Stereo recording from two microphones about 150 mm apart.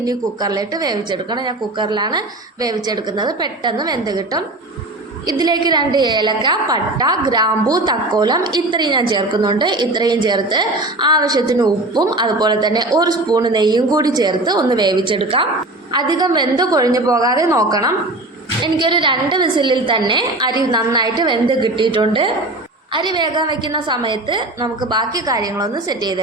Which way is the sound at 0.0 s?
25° right (ahead or behind).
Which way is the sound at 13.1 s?
25° right (ahead or behind).